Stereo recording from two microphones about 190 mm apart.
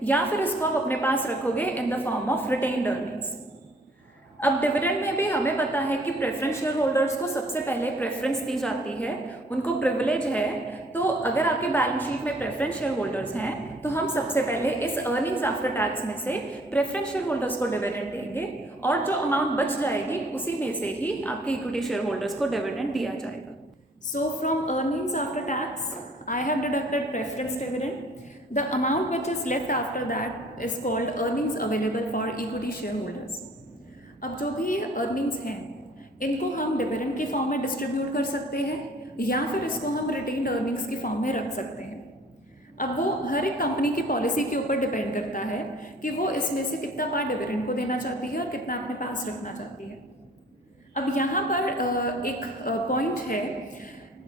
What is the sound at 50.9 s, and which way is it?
A woman's voice, 45° left (ahead or behind).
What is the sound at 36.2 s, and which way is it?
A woman's voice, 45° left (ahead or behind).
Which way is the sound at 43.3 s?
50° left (ahead or behind).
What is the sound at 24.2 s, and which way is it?
A woman's voice, 40° left (ahead or behind).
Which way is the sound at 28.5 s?
40° left (ahead or behind).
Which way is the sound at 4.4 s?
10° left (ahead or behind).